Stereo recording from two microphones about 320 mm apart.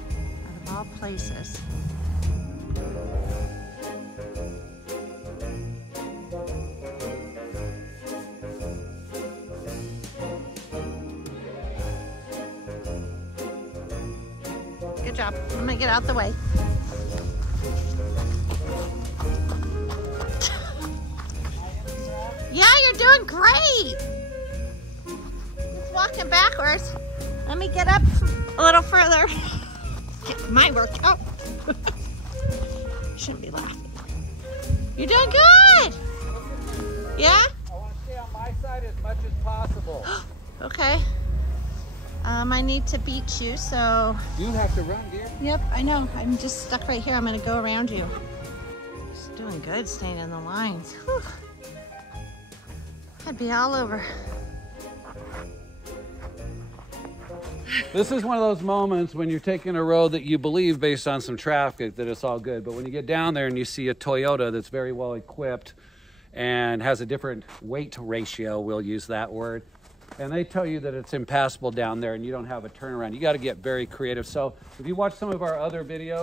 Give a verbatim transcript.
out of all places. Good job. I'm gonna get out the way. Yeah, you're doing great. Just walking backwards. Let me get up a little further. Get my workout. Shouldn't be laughing. You're doing good. Yeah? I want to stay on my side as much as possible. Okay. Um, I need to beat you, so... You have to run, dear. Yep, I know. I'm just stuck right here. I'm going to go around you. Just doing good staying in the lines. Whew. I'd be all over. This is one of those moments when you're taking a road that you believe based on some traffic that it's all good. But when you get down there and you see a Toyota that's very well equipped and has a different weight ratio, we'll use that word, and they tell you that it's impassable down there and you don't have a turnaround, you got to get very creative. So if you watch some of our other videos,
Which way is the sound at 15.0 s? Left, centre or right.
Centre.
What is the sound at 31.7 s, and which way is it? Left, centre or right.
Music, centre.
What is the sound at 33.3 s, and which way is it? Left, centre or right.
Speech, centre.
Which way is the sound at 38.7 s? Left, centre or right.
Centre.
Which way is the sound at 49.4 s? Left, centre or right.
Centre.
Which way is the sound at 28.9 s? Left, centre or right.
Centre.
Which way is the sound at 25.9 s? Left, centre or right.
Centre.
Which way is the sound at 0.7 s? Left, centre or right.
Centre.